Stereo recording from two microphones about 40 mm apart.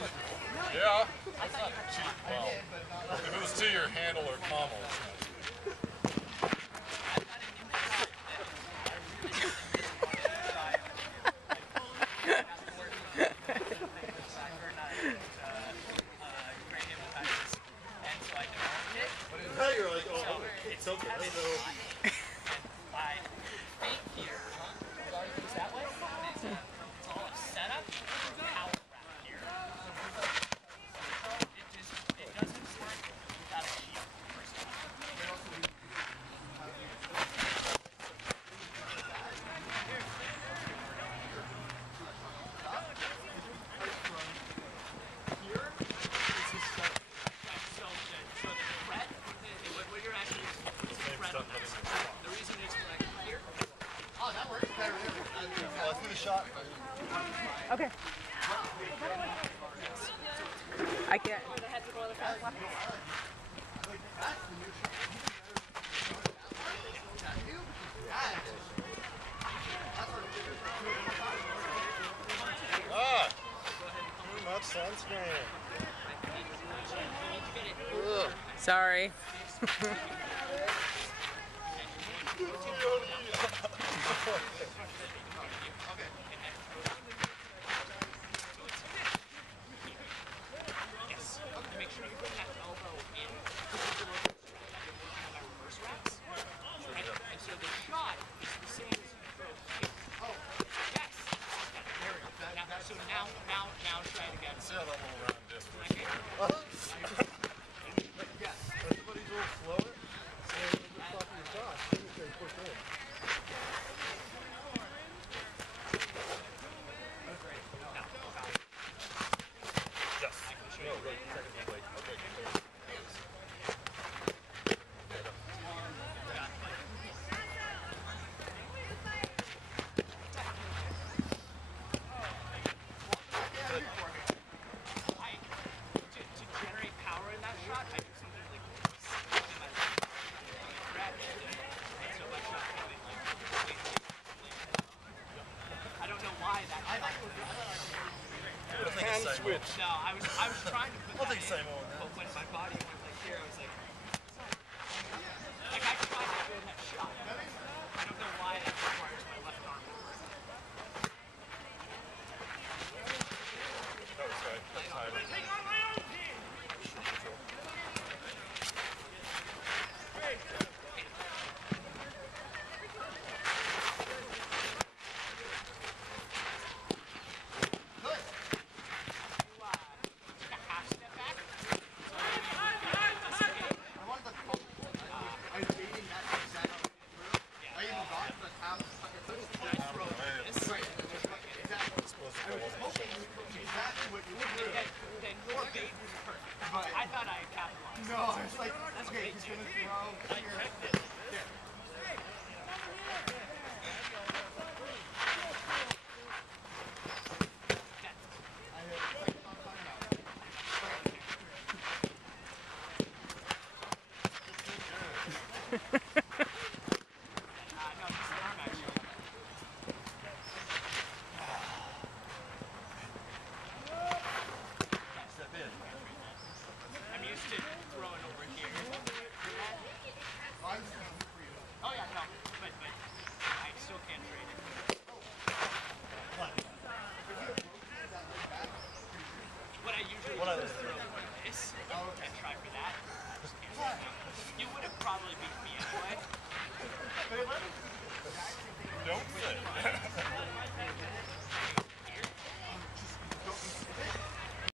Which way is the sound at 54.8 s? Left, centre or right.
Centre.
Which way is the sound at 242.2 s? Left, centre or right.
Centre.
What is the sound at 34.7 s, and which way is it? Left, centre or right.
Run, centre.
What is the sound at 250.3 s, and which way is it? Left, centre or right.
Vehicle, left.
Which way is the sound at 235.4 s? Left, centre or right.
Centre.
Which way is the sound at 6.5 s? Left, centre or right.
Centre.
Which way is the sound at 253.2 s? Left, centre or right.
Centre.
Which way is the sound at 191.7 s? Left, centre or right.
Centre.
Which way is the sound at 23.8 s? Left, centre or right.
Left.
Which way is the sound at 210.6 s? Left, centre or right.
Centre.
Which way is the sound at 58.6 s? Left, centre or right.
Left.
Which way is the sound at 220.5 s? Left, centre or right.
Centre.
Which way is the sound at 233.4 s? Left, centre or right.
Centre.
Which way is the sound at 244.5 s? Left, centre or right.
Centre.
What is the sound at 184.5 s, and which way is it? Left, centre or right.
Run, left.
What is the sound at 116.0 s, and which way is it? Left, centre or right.
Speech, centre.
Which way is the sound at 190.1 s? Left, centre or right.
Centre.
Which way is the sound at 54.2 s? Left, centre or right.
Centre.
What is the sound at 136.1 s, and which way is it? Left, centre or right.
Vehicle, centre.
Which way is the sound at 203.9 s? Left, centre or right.
Centre.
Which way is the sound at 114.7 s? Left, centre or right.
Left.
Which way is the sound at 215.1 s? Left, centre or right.
Centre.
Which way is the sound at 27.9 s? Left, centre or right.
Centre.